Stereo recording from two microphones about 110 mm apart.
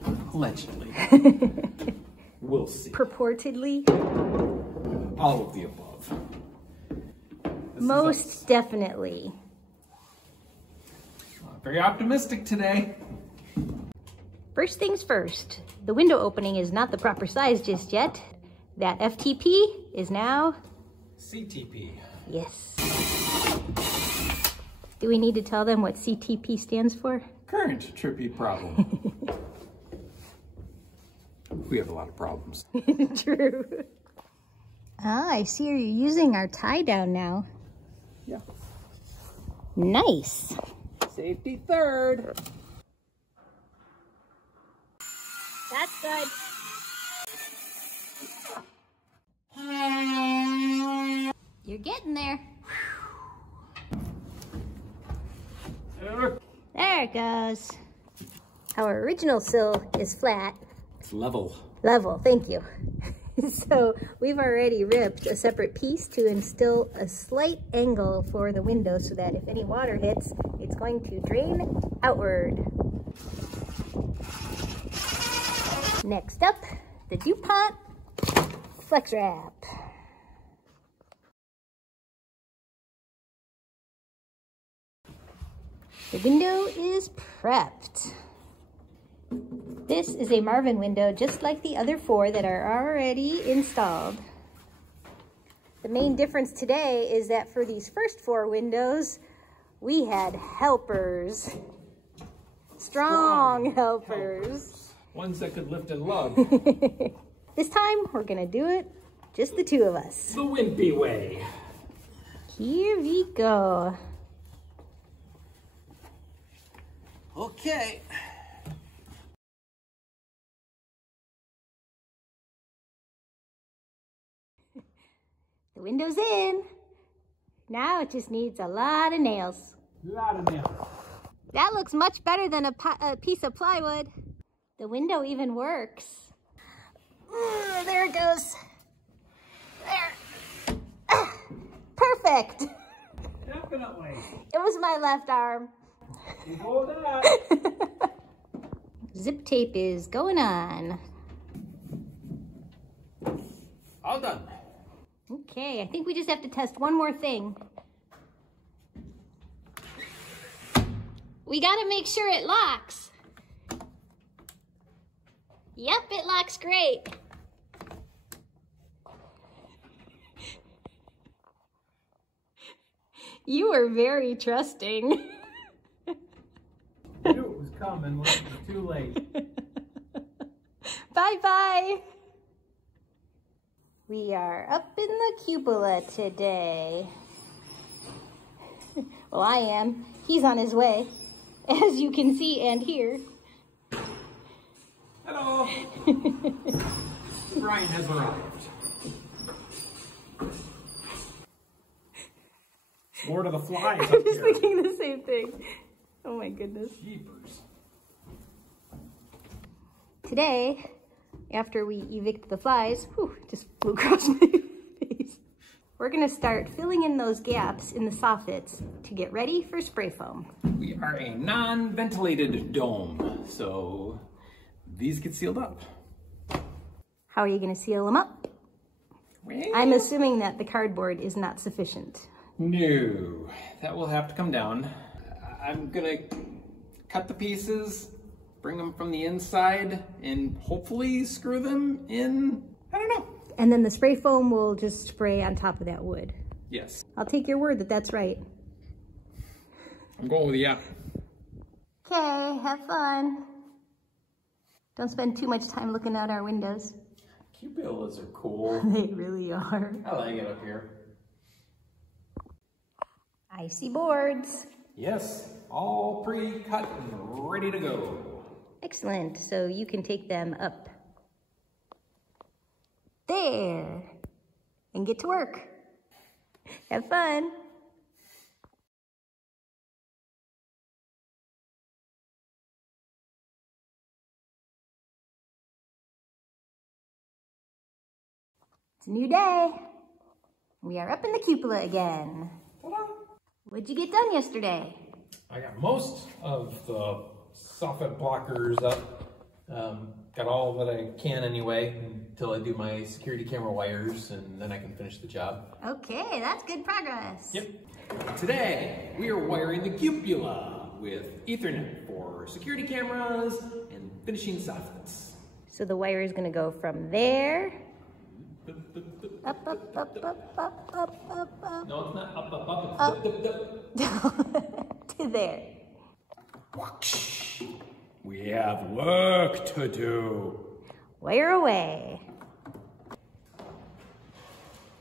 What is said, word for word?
Allegedly. We'll see. Purportedly? All of the above. This Most definitely. Uh, very optimistic today. First things first, the window opening is not the proper size just yet. That F T P is now C T P. Yes. Do we need to tell them what C T P stands for? Current trippy problem. We have a lot of problems. True. Ah, I see you're using our tie down now. Yeah. Nice. Safety third. That's good. You're getting there. There it goes. Our original sill is flat. It's level. Level, thank you. So we've already ripped a separate piece to instill a slight angle for the window so that if any water hits, it's going to drain outward. Next up, the DuPont Flex Wrap. The window is prepped. This is a Marvin window, just like the other four that are already installed. The main difference today is that for these first four windows, we had helpers. Strong, Strong helpers. helpers. Ones that could lift and lug. This time, we're gonna do it, just the two of us. The wimpy way. Here we go. Okay. The window's in. Now it just needs a lot of nails. A lot of nails. That looks much better than a, a piece of plywood. The window even works. Ooh, there it goes. There. Perfect. Definitely. It was my left arm. Hold that. Zip tape is going on. All done. Okay, I think we just have to test one more thing. We gotta make sure it locks. Yep, it locks great. You were very trusting. I knew it was coming when it was too late. Bye-bye. We are up in the cupola today. Well, I am. He's on his way, as you can see and hear. Hello. Brian has arrived. Lord of the Flies. I was thinking the same thing. Oh my goodness. Jeepers. Today, after we evict the flies, whew, just flew across my face. We're gonna start filling in those gaps in the soffits to get ready for spray foam. We are a non-ventilated dome, so these get sealed up. How are you gonna seal them up? Well, I'm assuming that the cardboard is not sufficient. No, that will have to come down. I'm gonna cut the pieces, bring them from the inside, and hopefully screw them in. I don't know. And then the spray foam will just spray on top of that wood. Yes. I'll take your word that that's right. I'm going with the yeah. Okay, have fun. Don't spend too much time looking out our windows. Cupolas are cool. They really are. I like it up here. Icy boards. Yes, all pre-cut and ready to go. Excellent, so you can take them up. There, and get to work. Have fun. It's a new day. We are up in the cupola again. What'd you get done yesterday? I got most of the soffit blockers up. Um, got all that I can anyway until I do my security camera wires, and then I can finish the job. Okay, that's good progress. Yep. Today, we are wiring the cupola with Ethernet for security cameras and finishing soffits. So the wire is going to go from there. Up, up, up, up, up, up, up, up. No, it's not up, up, up, it's up, up, up. To there. We have work to do. Wire away.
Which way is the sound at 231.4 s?
20° left (ahead or behind).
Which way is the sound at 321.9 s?
60° left (ahead or behind).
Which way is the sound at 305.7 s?
20° right (ahead or behind).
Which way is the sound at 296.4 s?
10° left (ahead or behind).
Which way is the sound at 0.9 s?
15° left (ahead or behind).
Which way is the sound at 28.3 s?
15° left (ahead or behind).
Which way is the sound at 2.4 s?
5° right (ahead or behind).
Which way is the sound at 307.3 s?
20° left (ahead or behind).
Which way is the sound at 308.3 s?
10° left (ahead or behind).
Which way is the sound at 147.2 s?
15° right (ahead or behind).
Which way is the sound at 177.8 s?
30° right (ahead or behind).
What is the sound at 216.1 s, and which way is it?
Speech, 15° left (ahead or behind).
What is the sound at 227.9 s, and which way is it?
Speech, 20° right (ahead or behind).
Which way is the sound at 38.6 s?
30° right (ahead or behind).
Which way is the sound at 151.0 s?
5° left (ahead or behind).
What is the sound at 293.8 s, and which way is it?
A woman's voice, 15° left (ahead or behind).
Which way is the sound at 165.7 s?
10° left (ahead or behind).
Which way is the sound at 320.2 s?
20° right (ahead or behind).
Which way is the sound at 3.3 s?
15° left (ahead or behind).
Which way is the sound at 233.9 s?
35° left (ahead or behind).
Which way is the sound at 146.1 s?
15° right (ahead or behind).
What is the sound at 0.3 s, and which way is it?
Speech, centre (ahead or behind).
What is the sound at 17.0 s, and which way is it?
A woman's voice, 5° left (ahead or behind).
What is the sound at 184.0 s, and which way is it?
A woman's voice, 25° right (ahead or behind).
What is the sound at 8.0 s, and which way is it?
A woman's voice, 15° left (ahead or behind).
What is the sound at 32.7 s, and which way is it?
A woman's voice, 15° left (ahead or behind).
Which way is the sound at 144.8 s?
15° right (ahead or behind).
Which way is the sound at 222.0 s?
20° left (ahead or behind).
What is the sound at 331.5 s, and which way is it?
Speech, 20° left (ahead or behind).